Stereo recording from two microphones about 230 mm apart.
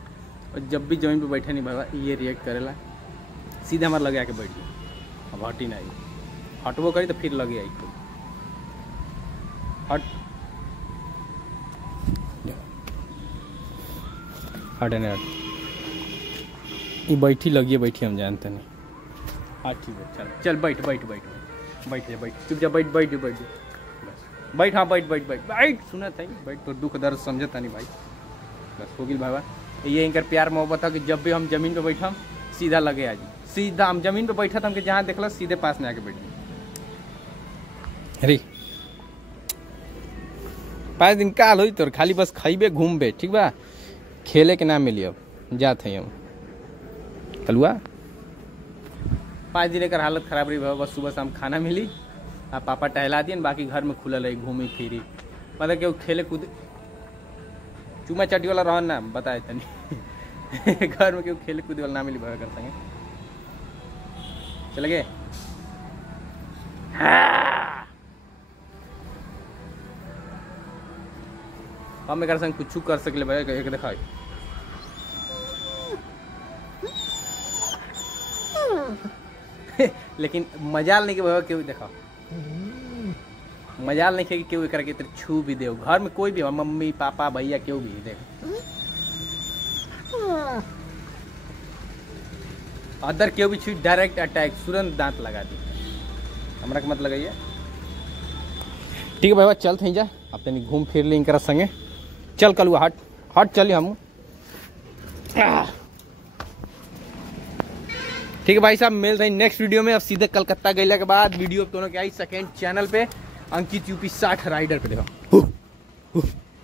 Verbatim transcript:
और जब भी जमीन पे बैठे नहीं बाबा ये रिएक्ट करेला, सीधे हमारे लगे आके बैठ गई। अब हटी नहीं, हटबो करी तो फिर लगे आई खुद हट हटे नहीं हट ये बैठी लगी बैठी हम जानते नहीं। हाँ ठीक है चल चल बैठ बैठ बैठ बैठ जा बैठ चुपचाप बैठ बैठ बैठ बस बैठ। हाँ बैठ बैठ बैठ बैठ सुना था बैठ तो दुख दर्द समझता नहीं भाई बस हो गई बाबा। ये इनका प्यार मोहब्बत था कि जब भी हम जमीन पे बैठा सीधा लगे आज सीधा हम जमीन पे बैठा था हमके जहाँ देखला सीधे पास में आके बैठ गए। अरे पाँच दिन काल हुई तो खाली बस खाइबे घूमबे ठीक बा, खेले के नाम मिली अब जाते हैं हम कलुआ। पाँच दिन का हालत खराब रही बस सुबह शाम खाना मिली आ पापा टहला दिए बाकी घर में खुला रही घूमी फिरी मतलब कि खेले कूद चूमा चाटी वाला रहन ना बताए तनी घर में क्यों खेले कूदे वाला ना मिली भगा करते हैं चले गए। हम एक संग कुछ कर सकले भाई एक देखा लेकिन मजाल नहीं के भाई क्यों देखा मजाल नहीं कि क्यों करके तेरे छू भी दे घर में कोई भी मम्मी पापा भैया क्यों भी देख अदर क्यों भी छू डायरेक्ट अटैक तुरंत दांत लगा दी हमरा के मत लगाइए ठीक है भाई चल थे जा अब तनी घूम फिर ली इनकर संगे चल कल हट हट चली हम ठीक है भाई साहब मिल रहे नेक्स्ट वीडियो में। अब सीधे कलकत्ता गए के बाद वीडियो दोनों के आई सेकेंड चैनल पे अंकित यूपी साठ राइडर पे देखो।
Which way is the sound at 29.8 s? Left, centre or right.
Centre.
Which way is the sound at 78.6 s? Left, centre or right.
Centre.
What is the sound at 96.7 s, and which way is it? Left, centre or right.
Speech, centre.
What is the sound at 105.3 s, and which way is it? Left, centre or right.
Speech, right.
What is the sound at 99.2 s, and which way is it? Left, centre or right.
Speech, right.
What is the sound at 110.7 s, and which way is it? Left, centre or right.
Speech, centre.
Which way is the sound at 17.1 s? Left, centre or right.
Centre.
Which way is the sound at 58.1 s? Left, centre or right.
Centre.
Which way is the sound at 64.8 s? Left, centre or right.
Centre.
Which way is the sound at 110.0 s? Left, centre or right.
Centre.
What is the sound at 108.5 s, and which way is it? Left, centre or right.
Speech, centre.